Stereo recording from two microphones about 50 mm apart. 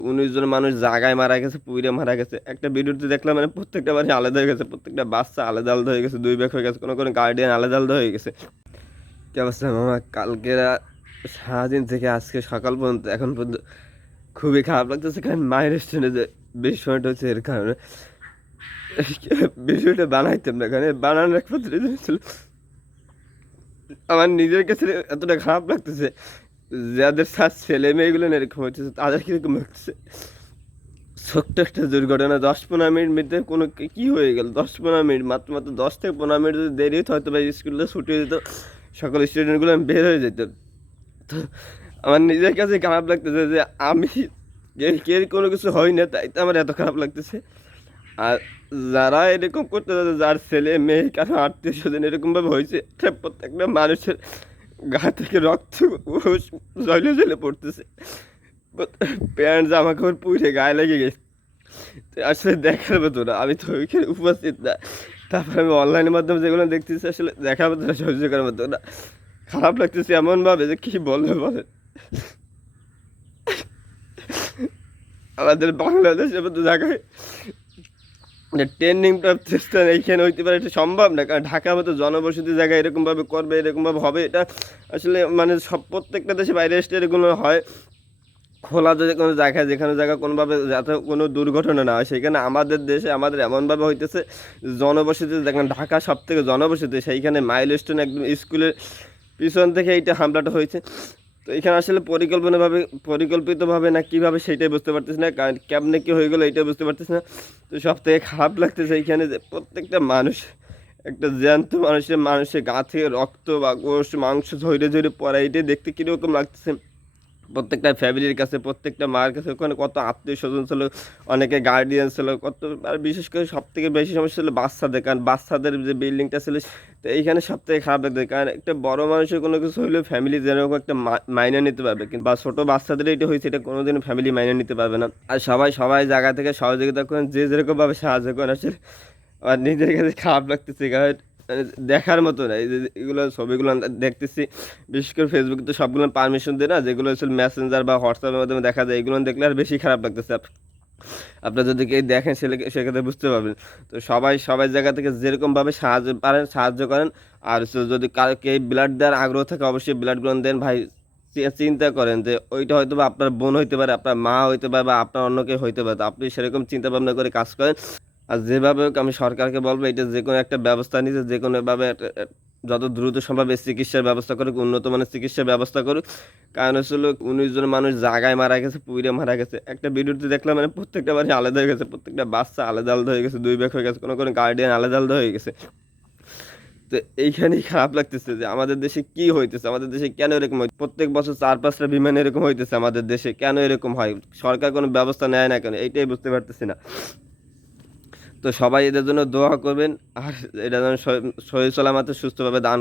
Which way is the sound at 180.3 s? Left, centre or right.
Right.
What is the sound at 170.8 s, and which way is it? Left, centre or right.
A man's voice, right.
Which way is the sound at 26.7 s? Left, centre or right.
Right.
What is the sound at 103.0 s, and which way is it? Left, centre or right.
Speech, right.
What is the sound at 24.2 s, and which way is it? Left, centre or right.
Speech, right.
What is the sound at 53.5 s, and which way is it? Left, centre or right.
Speech, right.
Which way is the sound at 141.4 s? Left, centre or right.
Right.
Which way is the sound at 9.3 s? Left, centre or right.
Right.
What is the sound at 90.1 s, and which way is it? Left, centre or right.
A man's voice, right.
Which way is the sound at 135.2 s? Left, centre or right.
Right.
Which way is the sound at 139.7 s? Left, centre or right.
Centre.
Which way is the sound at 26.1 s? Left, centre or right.
Right.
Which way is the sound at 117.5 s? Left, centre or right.
Right.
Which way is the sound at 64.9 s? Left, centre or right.
Right.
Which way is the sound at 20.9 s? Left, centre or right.
Right.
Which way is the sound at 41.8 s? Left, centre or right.
Right.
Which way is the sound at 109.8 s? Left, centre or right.
Right.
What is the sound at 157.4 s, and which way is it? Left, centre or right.
A man's voice, right.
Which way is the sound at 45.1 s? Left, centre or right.
Right.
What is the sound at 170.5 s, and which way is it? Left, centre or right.
A man's voice, right.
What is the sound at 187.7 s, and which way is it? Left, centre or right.
A man's voice, right.